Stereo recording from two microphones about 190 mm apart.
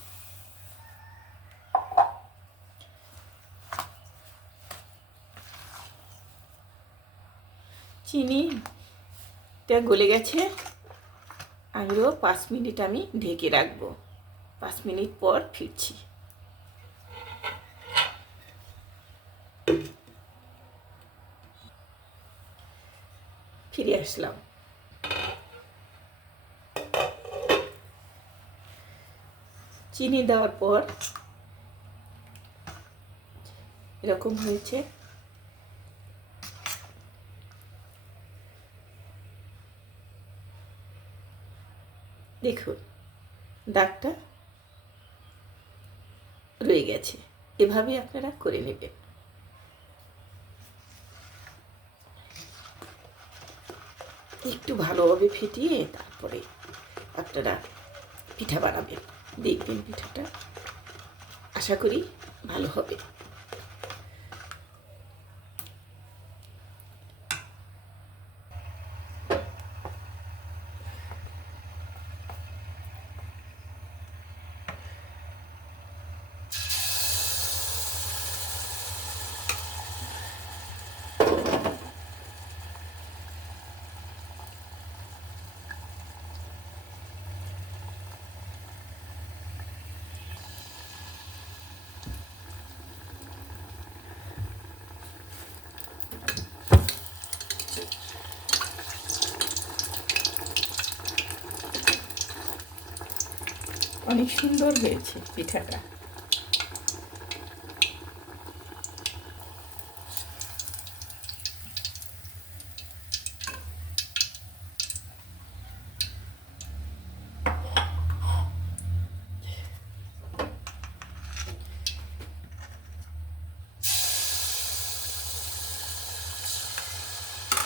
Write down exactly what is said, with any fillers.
চিনিটা গলে গেছে, আরও পাঁচ মিনিট আমি ঢেকে রাখবো। পাঁচ মিনিট পর ফিরছি। ফিরে আসলাম। চিনি দেওয়ার পর এরকম হয়েছে। দেখুন দাগটা রয়ে গেছে। এভাবে আপনারা করে নেবেন। একটু ভালোভাবে ফেটিয়ে তারপরে আপনারা পিঠা বানাবেন। দেখবেন পিঠাটা আশা করি ভালো হবে। অনেক সুন্দর হয়েছে পিঠাটা।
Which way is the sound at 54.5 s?
25° right (ahead or behind).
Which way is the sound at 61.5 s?
25° right (ahead or behind).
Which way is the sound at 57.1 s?
25° right (ahead or behind).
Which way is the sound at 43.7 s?
20° right (ahead or behind).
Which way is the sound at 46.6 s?
25° right (ahead or behind).